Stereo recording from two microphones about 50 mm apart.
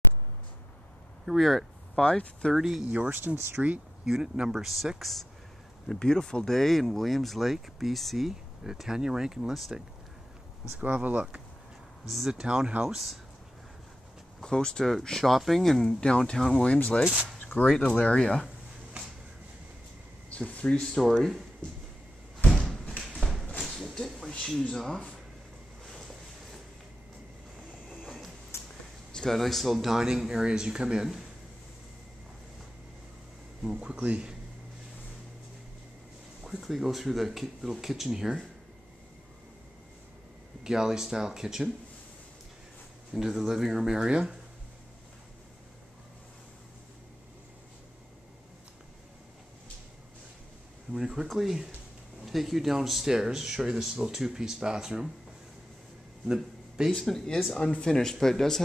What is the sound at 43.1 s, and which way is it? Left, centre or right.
Speech, centre.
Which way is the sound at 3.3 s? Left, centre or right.
Centre.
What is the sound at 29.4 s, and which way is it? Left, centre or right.
Speech, centre.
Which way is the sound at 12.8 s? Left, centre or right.
Centre.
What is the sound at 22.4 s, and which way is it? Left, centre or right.
Door, centre.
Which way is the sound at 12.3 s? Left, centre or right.
Centre.